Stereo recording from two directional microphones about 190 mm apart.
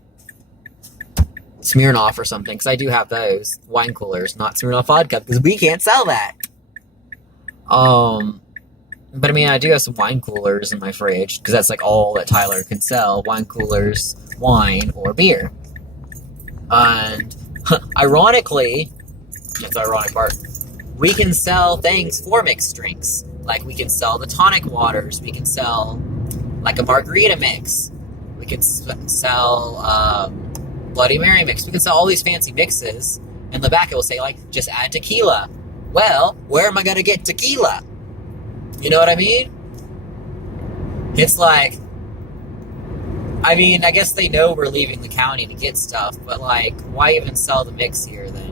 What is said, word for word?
Smirnoff or something, because I do have those wine coolers, not Smirnoff vodka, because we can't sell that. Um, but I mean, I do have some wine coolers in my fridge, because that's like all that Tyler can sell, wine coolers, wine, or beer. And, ironically, that's the ironic part, we can sell things for mixed drinks. Like, we can sell the tonic waters, we can sell, like, a margarita mix, we can sell, um, Bloody Mary mix. We can sell all these fancy mixes, and in the back it will say, like, just add tequila. Well, where am I going to get tequila? You know what I mean? It's like, I mean, I guess they know we're leaving the county to get stuff, but, like, why even sell the mix here, then?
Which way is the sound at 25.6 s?
20° right (ahead or behind).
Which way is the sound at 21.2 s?
20° right (ahead or behind).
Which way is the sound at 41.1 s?
20° right (ahead or behind).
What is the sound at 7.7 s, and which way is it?
Speech, 25° right (ahead or behind).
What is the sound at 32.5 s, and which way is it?
Speech, 20° right (ahead or behind).